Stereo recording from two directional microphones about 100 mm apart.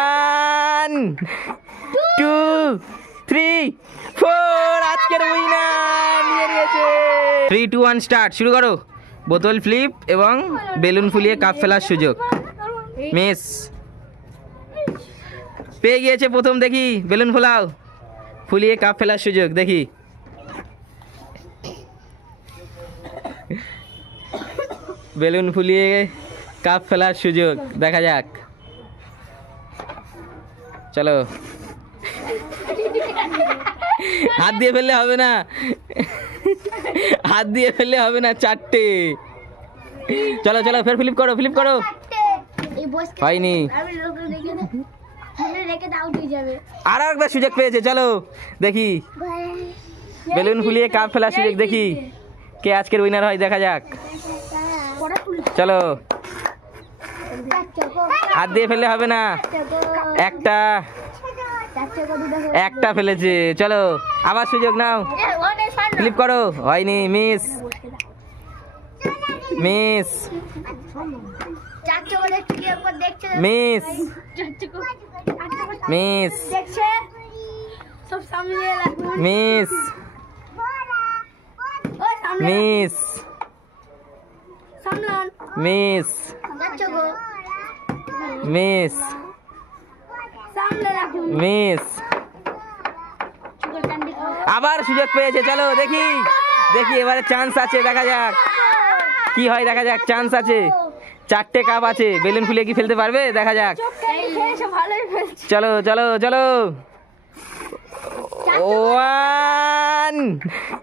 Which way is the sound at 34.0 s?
90° right.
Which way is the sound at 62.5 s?
15° right (ahead or behind).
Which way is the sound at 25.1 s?
90° right.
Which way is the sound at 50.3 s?
20° right (ahead or behind).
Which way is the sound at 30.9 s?
90° right.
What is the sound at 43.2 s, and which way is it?
Speech, 45° right (ahead or behind).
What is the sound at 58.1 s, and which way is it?
Speech, 15° right (ahead or behind).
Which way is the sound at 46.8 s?
30° right (ahead or behind).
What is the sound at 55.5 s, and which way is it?
Speech, 20° right (ahead or behind).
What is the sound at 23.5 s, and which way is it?
Cough, 70° right (ahead or behind).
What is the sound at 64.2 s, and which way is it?
A man's voice, 25° right (ahead or behind).